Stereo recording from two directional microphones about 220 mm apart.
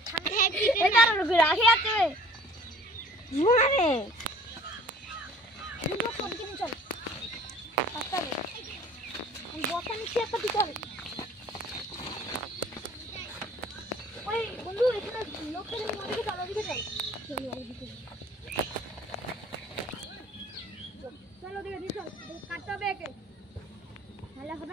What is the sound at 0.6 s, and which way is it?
A child's voice, 5° left (ahead or behind).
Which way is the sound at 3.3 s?
30° left (ahead or behind).